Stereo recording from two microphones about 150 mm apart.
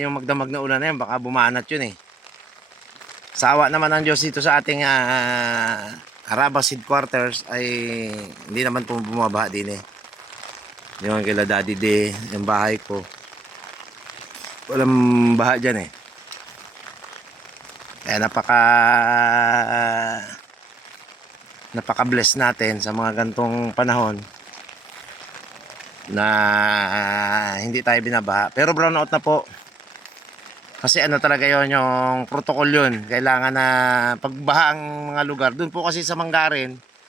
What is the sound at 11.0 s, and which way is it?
Speech, centre (ahead or behind).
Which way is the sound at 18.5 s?
10° left (ahead or behind).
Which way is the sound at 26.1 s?
5° right (ahead or behind).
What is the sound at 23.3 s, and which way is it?
A man's voice, 30° left (ahead or behind).